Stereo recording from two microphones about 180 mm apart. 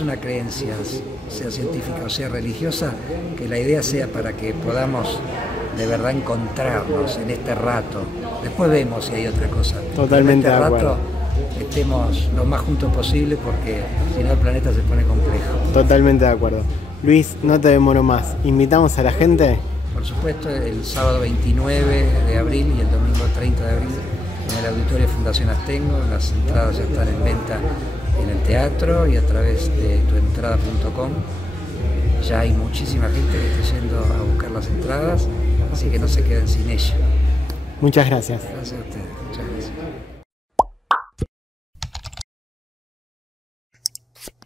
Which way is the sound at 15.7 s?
40° left (ahead or behind).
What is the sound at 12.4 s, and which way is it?
Speech, 5° left (ahead or behind).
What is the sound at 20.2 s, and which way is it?
Speech, 5° left (ahead or behind).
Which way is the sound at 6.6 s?
5° left (ahead or behind).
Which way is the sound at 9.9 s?
35° left (ahead or behind).